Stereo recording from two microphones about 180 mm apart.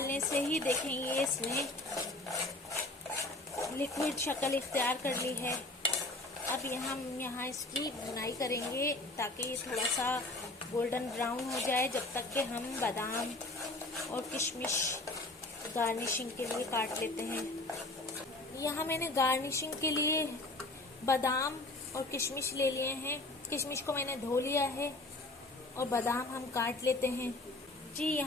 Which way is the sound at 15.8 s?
15° left (ahead or behind).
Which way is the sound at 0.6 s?
10° left (ahead or behind).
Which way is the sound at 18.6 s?
15° left (ahead or behind).